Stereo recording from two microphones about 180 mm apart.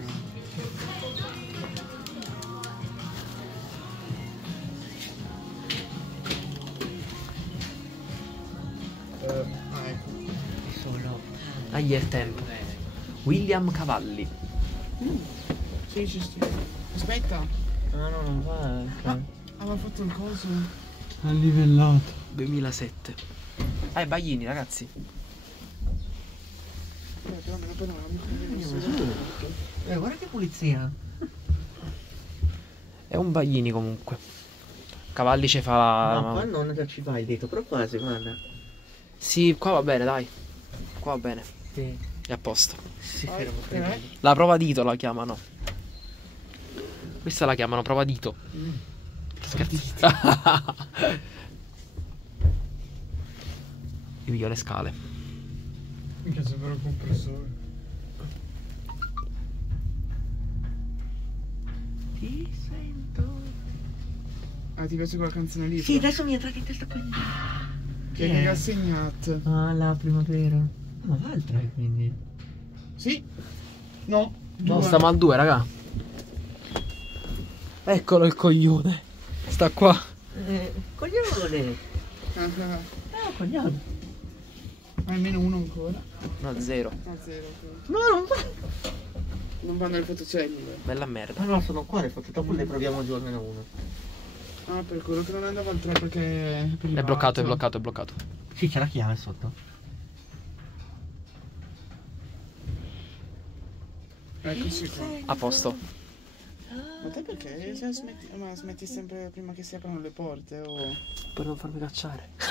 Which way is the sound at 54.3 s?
10° left (ahead or behind).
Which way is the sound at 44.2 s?
Centre (ahead or behind).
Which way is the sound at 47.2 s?
5° right (ahead or behind).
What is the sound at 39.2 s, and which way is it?
Speech, 5° left (ahead or behind).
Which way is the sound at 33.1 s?
15° right (ahead or behind).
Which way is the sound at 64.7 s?
60° right (ahead or behind).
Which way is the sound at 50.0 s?
15° left (ahead or behind).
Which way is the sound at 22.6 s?
5° left (ahead or behind).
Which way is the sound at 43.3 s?
40° left (ahead or behind).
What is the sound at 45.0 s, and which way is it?
Speech, 5° right (ahead or behind).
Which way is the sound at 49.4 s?
Centre (ahead or behind).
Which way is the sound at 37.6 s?
25° left (ahead or behind).